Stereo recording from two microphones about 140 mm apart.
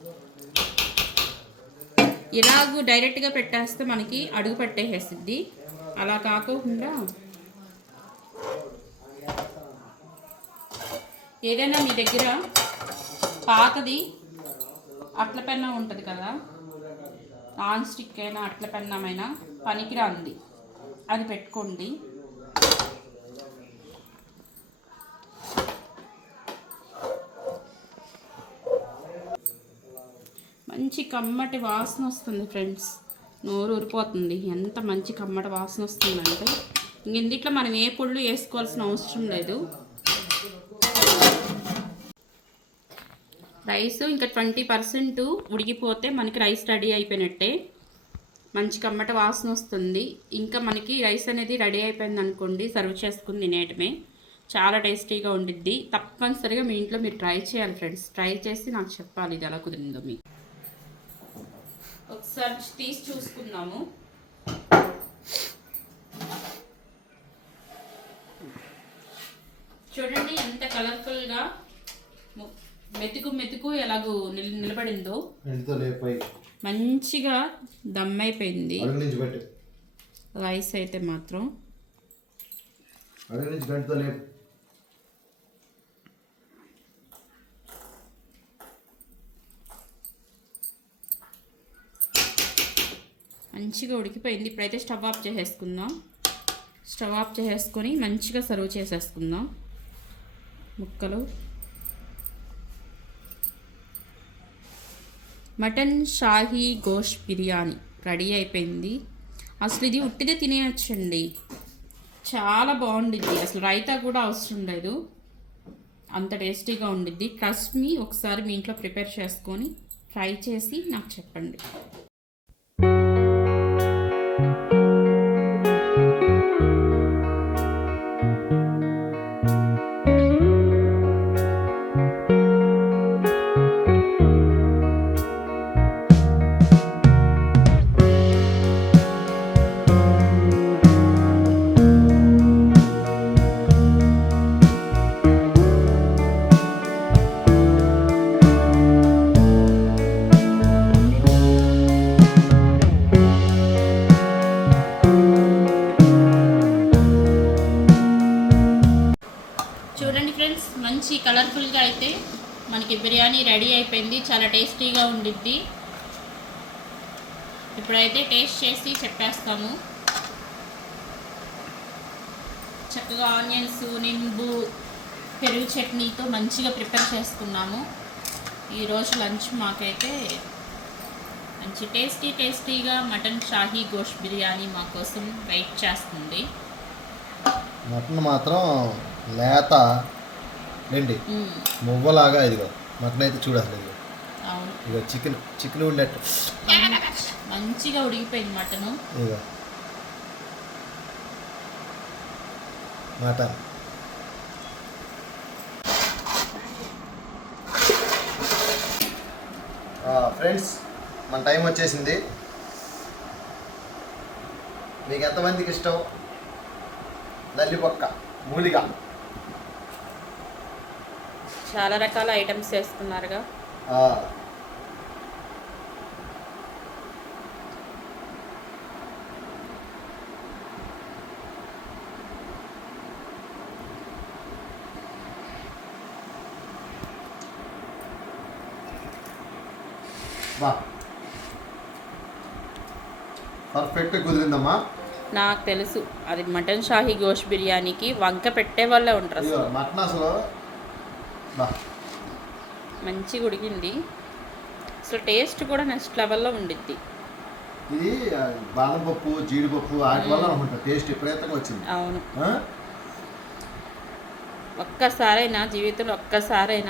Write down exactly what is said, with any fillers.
ఇలాగూ డైరెక్ట్గా పెట్టేస్తే మనకి అడుగు పట్టేసేసిద్ది. అలా కాకుండా ఏదైనా మీ దగ్గర పాతది అట్ల పెన్నం ఉంటుంది కదా, నాన్ స్టిక్ అయినా అట్ల పెన్నమైనా పనికిరాంది, అది పెట్టుకోండి. మంచి కమ్మటి వాసన వస్తుంది ఫ్రెండ్స్, నోరు ఊరిపోతుంది. ఎంత మంచి కమ్మటి వాసన వస్తుందంటే ఇందులో మనం ఏ పొళ్ళు వేసుకోవాల్సిన అవసరం లేదు. రైస్ ఇంకా ట్వంటీ పర్సెంట్ ఉడికిపోతే మనకి రైస్ రెడీ అయిపోయినట్టే. మంచి కమ్మటి వాసన వస్తుంది. ఇంకా మనకి రైస్ అనేది రెడీ అయిపోయింది అనుకోండి, సర్వ్ చేసుకుని తినేయటమే. చాలా టేస్టీగా ఉండిద్ది. తప్పనిసరిగా మీ ఇంట్లో మీరు ట్రై చేయాలి ఫ్రెండ్స్. ట్రై చేసి నాకు చెప్పాలి ఇది ఎలా కుదిరిందో. మీకు ఒకసారి తీసి చూసుకుందాము. చూడండి ఎంత కలర్ఫుల్గా మెతుకు మెతుకు ఎలాగో నిలబడిందో, మంచిగా దమ్ అయిపోయింది రైస్ అయితే మాత్రం. మంచిగా ఉడికిపోయింది. ఇప్పుడైతే స్టవ్ ఆఫ్ చేసేసుకుందాం. స్టవ్ ఆఫ్ చేసేసుకొని మంచిగా సర్వ్ చేసేసుకుందాం. ముక్కలు మటన్ షాహీ గోష్ బిర్యానీ రెడీ అయిపోయింది. అసలు ఇది ఉట్టిదే తినేయచ్చండి, చాలా బాగుండిద్ది. అసలు రైతా కూడా అవసరం లేదు, అంత టేస్టీగా ఉండిద్ది. ట్రస్ట్ మీ, ఒకసారి మీ ఇంట్లో ప్రిపేర్ చేసుకొని ట్రై చేసి నాకు చెప్పండి. మంచి కలర్ఫుల్గా అయితే మనకి బిర్యానీ రెడీ అయిపోయింది. చాలా టేస్టీగా ఉండిద్ది. ఇప్పుడైతే టేస్ట్ చేసి చెప్పేస్తాము. చక్కగా ఆనియన్స్, నింబు, పెరుగు చట్నీతో మంచిగా ప్రిపేర్ చేసుకున్నాము. ఈరోజు లంచ్ మాకైతే మంచి టేస్టీ టేస్టీగా మటన్ షాహీ గోష్ బిర్యానీ మా కోసం వెయిట్ చేస్తుంది. మటన్ మాత్రం లేత రండి మువ్వలాగా ఇదిగో మటన్ అయితే చూడాలి. ఇదిగో చికెన్ చికెన్ ఉండేట్టు మంచిగా ఉడికిపోయింది మటన్. ఇదిగో మటన్ ఫ్రెండ్స్, మన టైం వచ్చేసింది. మీకు ఎంతమందికి ఇష్టం నల్లిపొక్క మూలిగా? చాలా రకాల ఐటమ్స్ వేసుకున్నారుగా. పర్ఫెక్ట్ కుదిరిందమ్మా. నాకు తెలుసు అది మటన్ షాహీ గోష్ బిర్యానీకి వంక పెట్టే వాళ్ళే ఉంటారు. మటన్ అసలు మంచిగా ఉడికింది. అసలు టేస్ట్ కూడా నెక్స్ట్ లెవెల్లో ఉండిద్ది. ఇది బాదం పప్పు, జీడిపప్పు వాటి వల్ల అనుకుంటా టేస్ట్ ఎప్పుడైతే వచ్చింది. అవును, ఒక్కసారైనా జీవితంలో ఒక్కసారైనా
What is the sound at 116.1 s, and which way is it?
A woman's voice, 65° right (ahead or behind).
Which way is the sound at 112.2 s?
60° right (ahead or behind).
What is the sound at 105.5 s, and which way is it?
Speech, 80° right.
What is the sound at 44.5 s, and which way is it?
A woman's voice, 20° right (ahead or behind).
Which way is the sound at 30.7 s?
40° right (ahead or behind).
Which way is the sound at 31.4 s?
40° right (ahead or behind).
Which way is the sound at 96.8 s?
80° right.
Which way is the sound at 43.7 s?
15° right (ahead or behind).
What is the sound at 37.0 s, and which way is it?
Speech, 45° right (ahead or behind).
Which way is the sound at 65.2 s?
5° right (ahead or behind).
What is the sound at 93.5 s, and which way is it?
A woman's voice, 70° right (ahead or behind).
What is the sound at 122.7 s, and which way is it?
Music, centre (ahead or behind).